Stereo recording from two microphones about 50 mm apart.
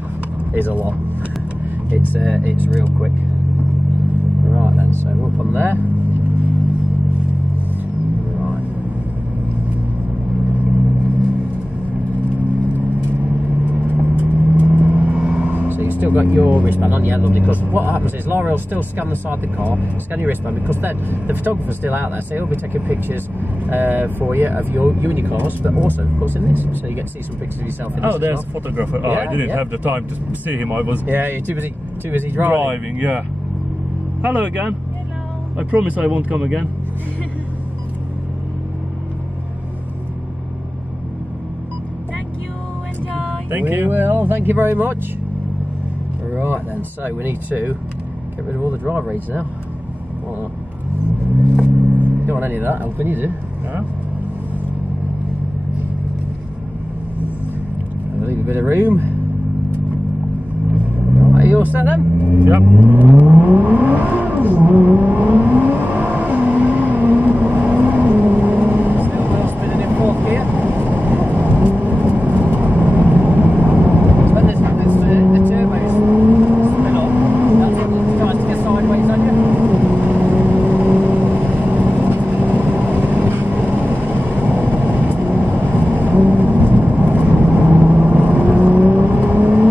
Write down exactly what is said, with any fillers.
is a lot. It's uh, it's real quick. Right then, so we're up on there. Right. So you've still got your wristband on, yeah, lovely. Because what happens is Laura will still scan the side of the car, scan your wristband, because then the photographer's still out there, so he'll be taking pictures uh, for you of your you and your cars, but also of course in this, so you get to see some pictures of yourself in this. Oh, there's well. a photographer. Oh, yeah, I didn't yeah. have the time to see him. I was yeah, you're too busy, too busy driving. Driving, yeah. Hello again. Hello. I promise I won't come again. Thank you. Enjoy. Thank we you. Will. Thank you very much. Right then, so we need to get rid of all the driver aids now. Well, you don't want any of that, how can you do? Yeah. I'll leave a bit of room. Right, are you all set then? Yep. Still wheel spinning in fourth gear. So when this, this, uh, the turbos spin up, that's what it tries to get sideways on you.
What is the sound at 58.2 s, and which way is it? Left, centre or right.
Speech, right.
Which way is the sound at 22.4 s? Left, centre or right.
Right.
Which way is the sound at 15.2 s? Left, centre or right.
Right.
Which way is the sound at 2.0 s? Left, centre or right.
Right.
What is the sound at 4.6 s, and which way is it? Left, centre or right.
Vehicle, right.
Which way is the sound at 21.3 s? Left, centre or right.
Right.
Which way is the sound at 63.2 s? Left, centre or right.
Right.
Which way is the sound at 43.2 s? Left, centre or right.
Right.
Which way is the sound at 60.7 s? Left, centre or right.
Right.